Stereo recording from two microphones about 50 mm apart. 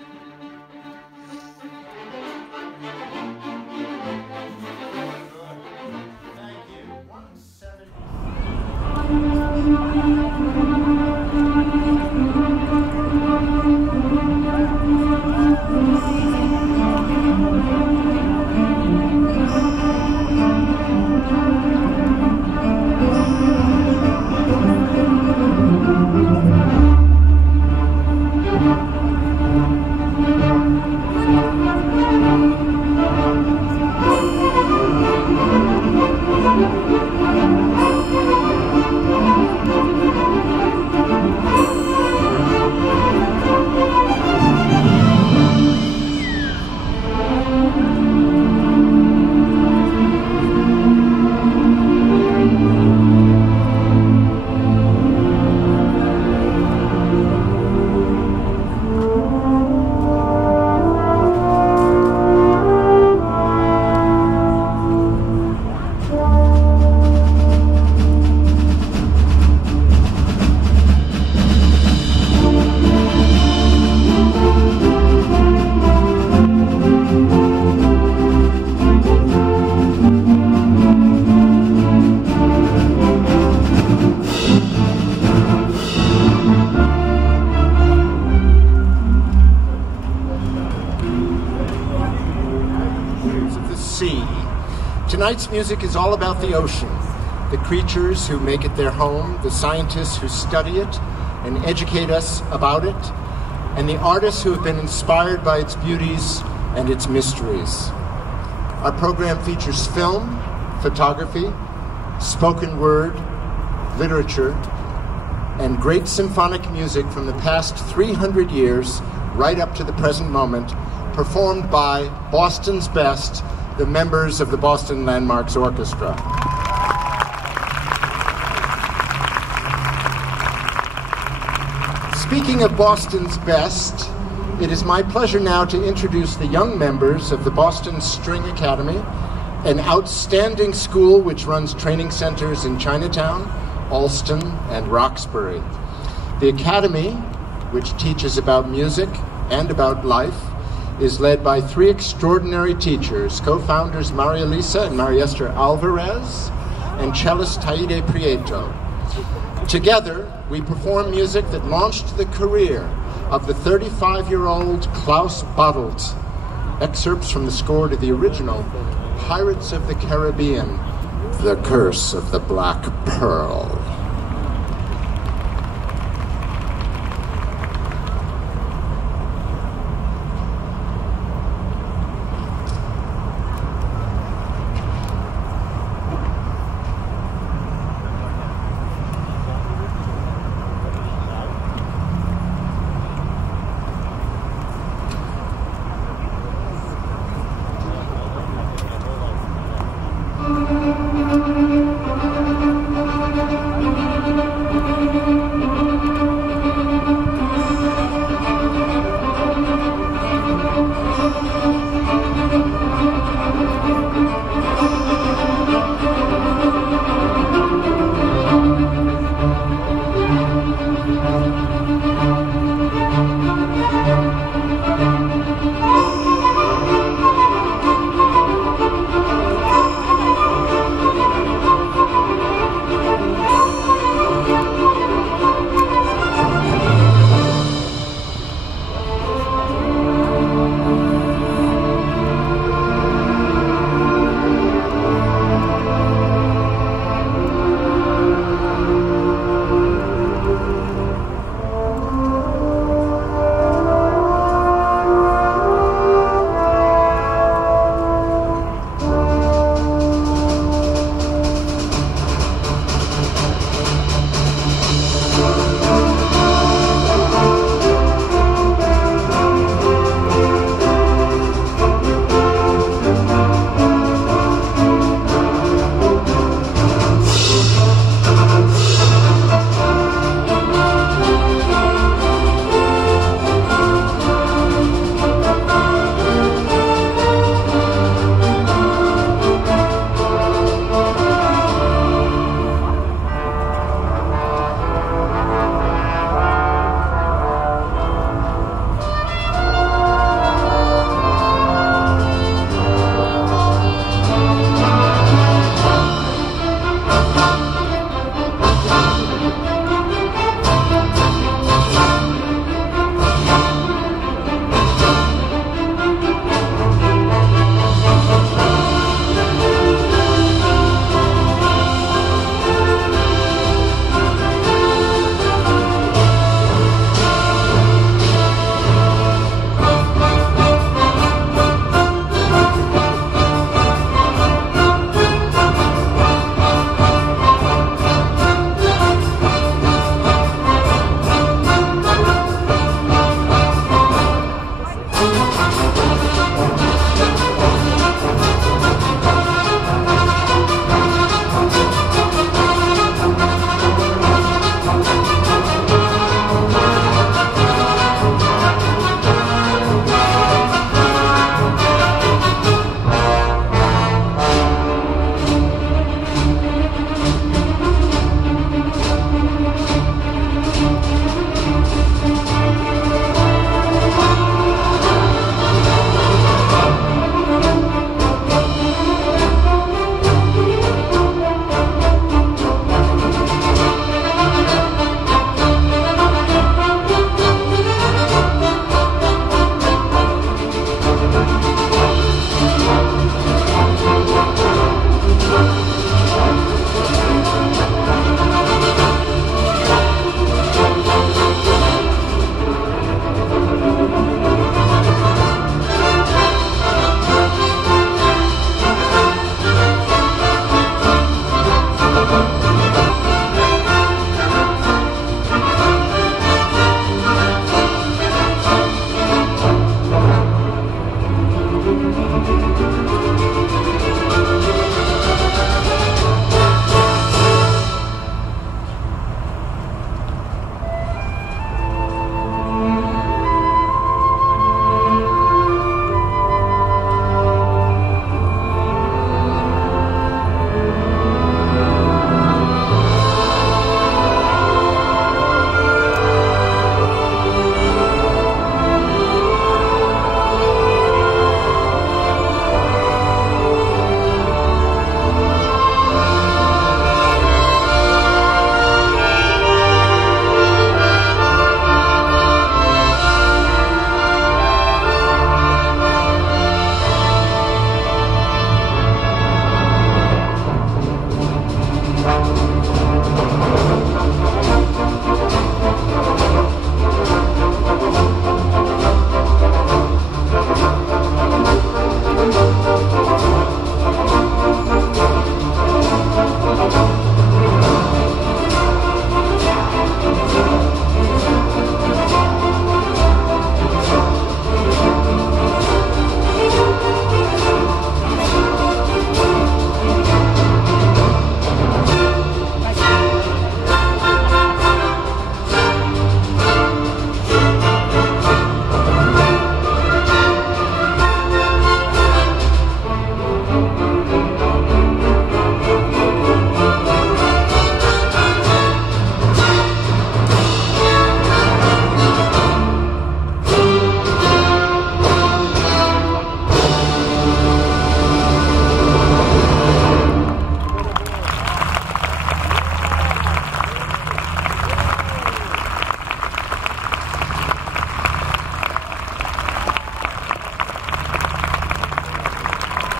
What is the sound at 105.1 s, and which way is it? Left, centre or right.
Speech, centre.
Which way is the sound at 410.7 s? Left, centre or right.
Right.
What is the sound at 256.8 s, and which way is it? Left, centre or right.
Music, centre.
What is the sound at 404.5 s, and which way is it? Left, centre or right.
Music, right.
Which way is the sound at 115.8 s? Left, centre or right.
Centre.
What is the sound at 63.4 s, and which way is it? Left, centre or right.
Music, left.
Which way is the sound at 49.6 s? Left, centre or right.
Right.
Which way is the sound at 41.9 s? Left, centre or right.
Right.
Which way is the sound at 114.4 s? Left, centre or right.
Centre.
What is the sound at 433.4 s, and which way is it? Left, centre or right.
Music, left.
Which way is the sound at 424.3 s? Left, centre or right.
Centre.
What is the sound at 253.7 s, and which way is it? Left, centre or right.
Music, centre.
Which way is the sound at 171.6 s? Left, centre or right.
Right.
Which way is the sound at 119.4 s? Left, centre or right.
Centre.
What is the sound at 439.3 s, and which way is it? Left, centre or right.
Music, centre.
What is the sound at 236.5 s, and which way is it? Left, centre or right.
Music, left.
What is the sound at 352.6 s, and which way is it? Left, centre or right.
Music, centre.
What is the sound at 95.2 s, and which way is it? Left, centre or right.
Speech, centre.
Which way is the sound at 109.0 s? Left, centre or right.
Centre.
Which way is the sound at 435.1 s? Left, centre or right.
Centre.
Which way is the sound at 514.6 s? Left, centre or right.
Centre.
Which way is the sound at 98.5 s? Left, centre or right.
Centre.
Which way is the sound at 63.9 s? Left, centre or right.
Left.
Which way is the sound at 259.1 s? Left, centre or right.
Right.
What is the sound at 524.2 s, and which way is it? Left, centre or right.
Music, centre.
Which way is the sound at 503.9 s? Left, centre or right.
Centre.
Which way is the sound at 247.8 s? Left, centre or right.
Centre.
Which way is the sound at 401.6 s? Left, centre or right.
Centre.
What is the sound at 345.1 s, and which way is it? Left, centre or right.
Music, centre.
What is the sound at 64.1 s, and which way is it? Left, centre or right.
Music, left.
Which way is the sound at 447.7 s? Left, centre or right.
Centre.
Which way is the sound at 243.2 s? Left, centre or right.
Right.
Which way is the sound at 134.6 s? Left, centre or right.
Centre.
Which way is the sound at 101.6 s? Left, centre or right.
Right.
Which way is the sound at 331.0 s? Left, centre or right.
Centre.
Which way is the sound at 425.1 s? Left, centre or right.
Centre.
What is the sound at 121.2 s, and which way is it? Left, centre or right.
Speech, centre.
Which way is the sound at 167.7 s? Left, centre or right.
Left.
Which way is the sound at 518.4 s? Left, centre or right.
Centre.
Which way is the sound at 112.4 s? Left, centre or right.
Centre.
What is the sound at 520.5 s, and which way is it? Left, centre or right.
Music, centre.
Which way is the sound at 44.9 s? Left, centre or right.
Centre.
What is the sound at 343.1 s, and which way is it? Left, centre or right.
Music, right.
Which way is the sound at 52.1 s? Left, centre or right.
Centre.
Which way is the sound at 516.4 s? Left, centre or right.
Centre.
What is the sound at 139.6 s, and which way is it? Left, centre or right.
Speech, right.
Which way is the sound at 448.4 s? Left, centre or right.
Centre.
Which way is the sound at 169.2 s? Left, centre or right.
Right.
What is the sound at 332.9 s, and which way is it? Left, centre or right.
Music, right.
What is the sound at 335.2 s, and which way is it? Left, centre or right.
Music, right.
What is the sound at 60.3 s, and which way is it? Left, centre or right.
Brass instrument, centre.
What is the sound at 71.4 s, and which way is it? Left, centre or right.
Music, centre.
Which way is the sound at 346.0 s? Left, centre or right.
Centre.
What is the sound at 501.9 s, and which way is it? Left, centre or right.
Music, centre.